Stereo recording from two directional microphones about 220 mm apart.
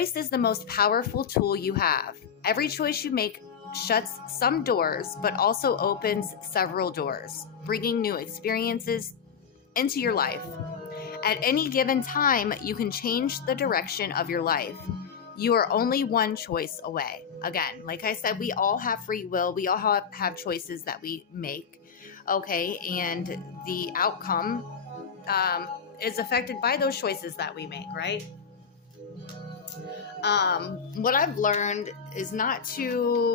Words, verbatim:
Choice is the most powerful tool you have. Every choice you make shuts some doors, but also opens several doors, bringing new experiences into your life. At any given time, you can change the direction of your life. You are only one choice away. Again, like I said, we all have free will. We all have, have choices that we make, okay? And the outcome um, is affected by those choices that we make, right? Um, what I've learned is not to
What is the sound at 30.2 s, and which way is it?
Speech, 50° left (ahead or behind).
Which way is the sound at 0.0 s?
45° left (ahead or behind).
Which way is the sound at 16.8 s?
40° left (ahead or behind).